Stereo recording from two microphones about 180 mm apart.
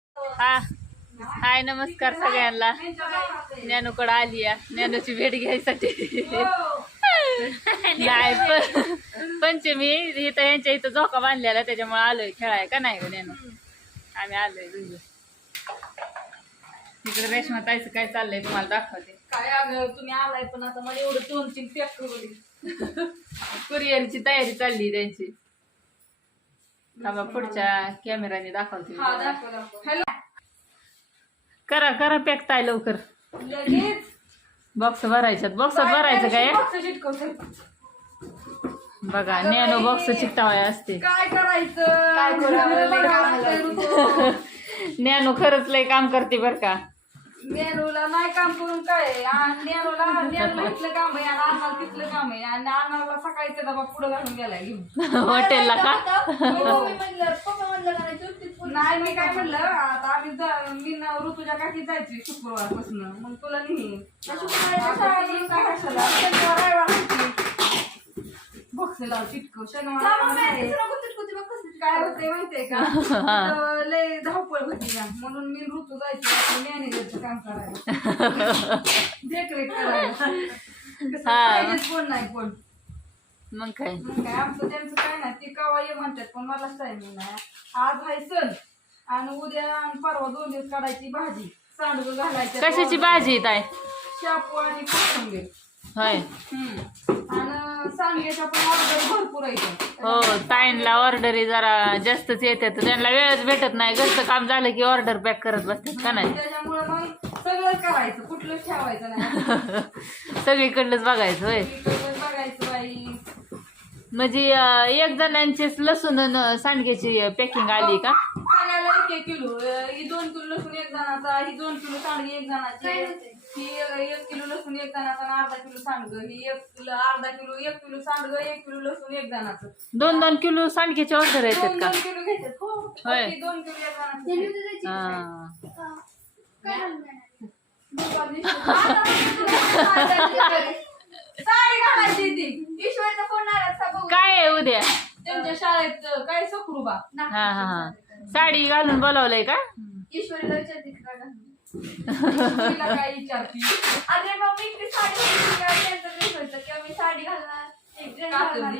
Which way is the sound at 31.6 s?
5° left (ahead or behind).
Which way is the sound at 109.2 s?
5° left (ahead or behind).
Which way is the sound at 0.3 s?
Centre (ahead or behind).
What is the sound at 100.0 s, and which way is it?
Speech, 5° left (ahead or behind).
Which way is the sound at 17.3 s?
Centre (ahead or behind).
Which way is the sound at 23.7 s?
Centre (ahead or behind).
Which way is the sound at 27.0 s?
Centre (ahead or behind).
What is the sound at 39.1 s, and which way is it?
A woman's voice, 10° left (ahead or behind).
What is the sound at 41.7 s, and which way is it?
A woman's voice, 10° left (ahead or behind).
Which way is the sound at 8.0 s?
Centre (ahead or behind).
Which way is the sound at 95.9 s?
10° left (ahead or behind).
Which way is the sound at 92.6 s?
5° left (ahead or behind).